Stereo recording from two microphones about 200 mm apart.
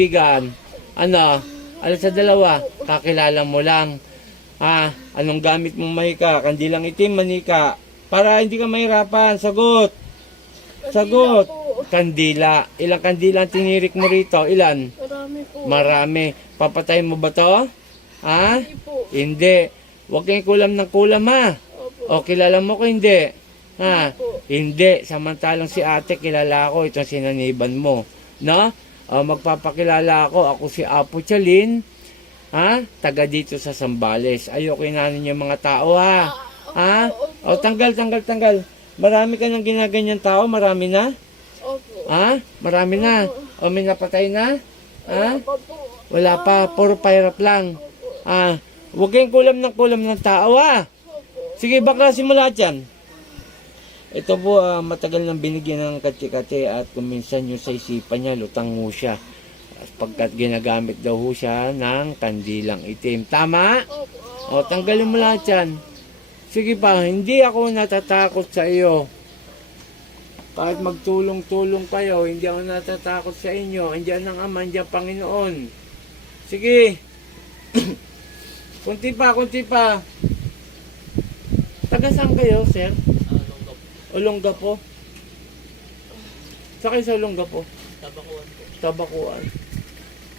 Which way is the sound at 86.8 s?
45° left (ahead or behind).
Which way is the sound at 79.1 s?
50° left (ahead or behind).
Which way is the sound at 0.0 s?
45° left (ahead or behind).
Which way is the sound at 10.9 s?
35° left (ahead or behind).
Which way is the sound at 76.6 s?
50° left (ahead or behind).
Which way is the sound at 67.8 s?
40° left (ahead or behind).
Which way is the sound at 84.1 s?
45° left (ahead or behind).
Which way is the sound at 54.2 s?
30° left (ahead or behind).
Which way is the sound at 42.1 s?
45° left (ahead or behind).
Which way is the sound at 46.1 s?
45° left (ahead or behind).